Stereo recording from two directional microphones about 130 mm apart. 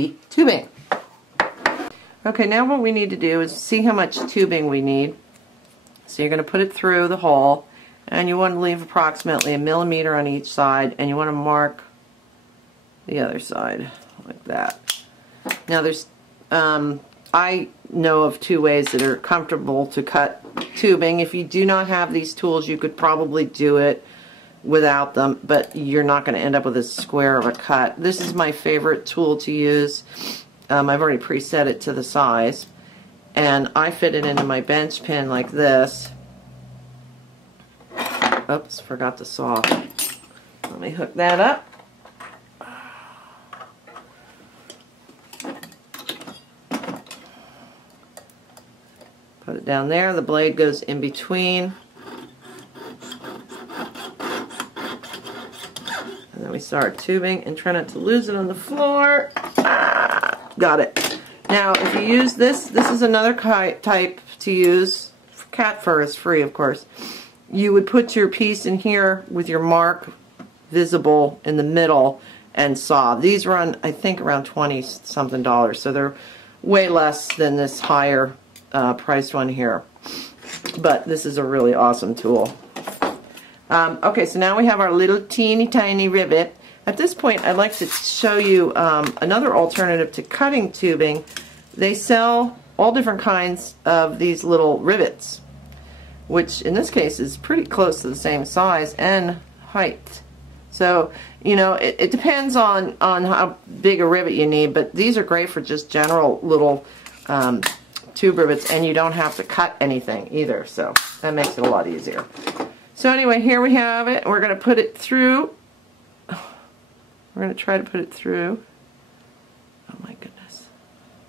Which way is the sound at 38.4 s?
25° right (ahead or behind).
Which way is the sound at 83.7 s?
20° right (ahead or behind).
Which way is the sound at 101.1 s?
25° right (ahead or behind).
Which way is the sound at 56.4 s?
25° right (ahead or behind).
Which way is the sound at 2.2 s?
25° right (ahead or behind).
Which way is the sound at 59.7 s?
20° right (ahead or behind).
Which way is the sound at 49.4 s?
25° right (ahead or behind).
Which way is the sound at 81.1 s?
25° right (ahead or behind).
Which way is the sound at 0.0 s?
30° left (ahead or behind).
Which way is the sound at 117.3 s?
25° right (ahead or behind).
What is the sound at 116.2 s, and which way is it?
Cough, 25° right (ahead or behind).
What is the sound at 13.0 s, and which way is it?
Speech, 25° right (ahead or behind).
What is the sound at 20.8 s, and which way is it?
Speech, 30° right (ahead or behind).